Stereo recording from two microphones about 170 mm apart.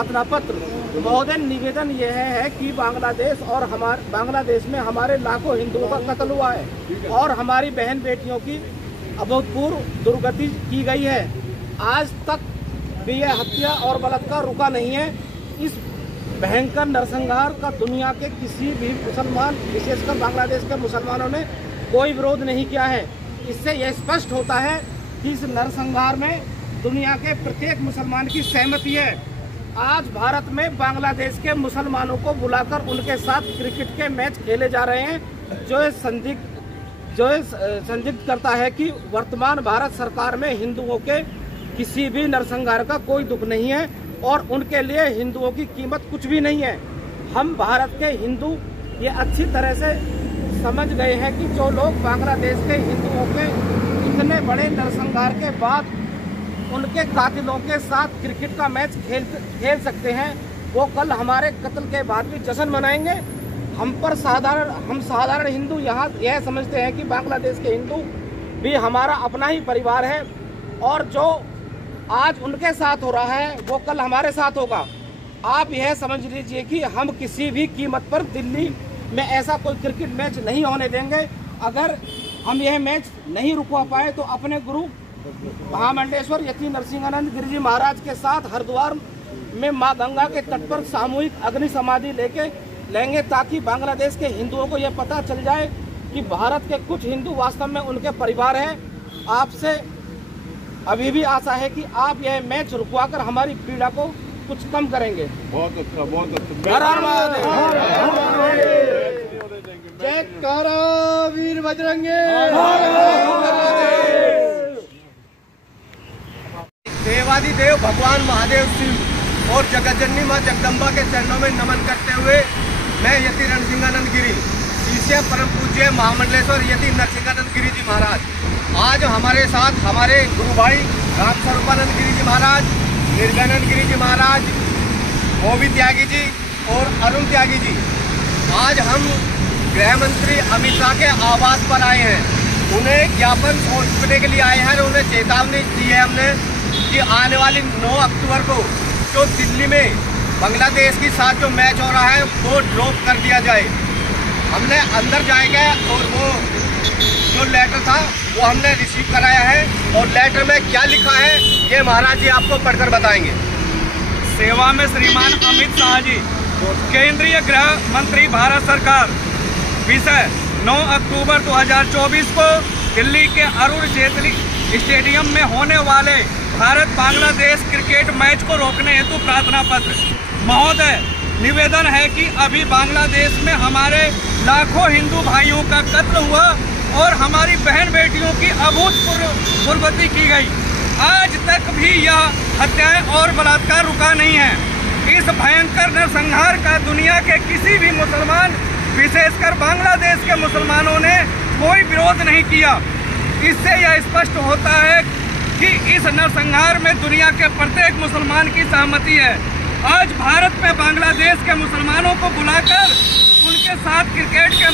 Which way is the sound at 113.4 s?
30° left (ahead or behind).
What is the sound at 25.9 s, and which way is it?
Speech, 35° left (ahead or behind).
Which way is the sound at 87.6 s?
5° left (ahead or behind).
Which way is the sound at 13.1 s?
15° left (ahead or behind).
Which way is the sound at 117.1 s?
10° left (ahead or behind).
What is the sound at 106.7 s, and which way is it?
Speech, 10° left (ahead or behind).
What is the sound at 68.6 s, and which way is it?
Speech, 5° right (ahead or behind).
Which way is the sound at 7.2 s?
5° left (ahead or behind).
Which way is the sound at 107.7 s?
55° left (ahead or behind).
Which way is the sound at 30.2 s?
10° left (ahead or behind).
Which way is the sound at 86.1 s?
30° left (ahead or behind).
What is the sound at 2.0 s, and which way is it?
Speech, 15° left (ahead or behind).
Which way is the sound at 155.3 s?
Centre (ahead or behind).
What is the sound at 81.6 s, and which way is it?
Speech, 30° left (ahead or behind).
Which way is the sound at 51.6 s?
5° right (ahead or behind).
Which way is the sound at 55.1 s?
15° right (ahead or behind).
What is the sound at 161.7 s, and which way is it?
Speech, 10° right (ahead or behind).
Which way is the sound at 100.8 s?
5° left (ahead or behind).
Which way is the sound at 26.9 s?
55° left (ahead or behind).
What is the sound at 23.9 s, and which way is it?
Speech, 5° left (ahead or behind).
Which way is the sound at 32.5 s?
5° right (ahead or behind).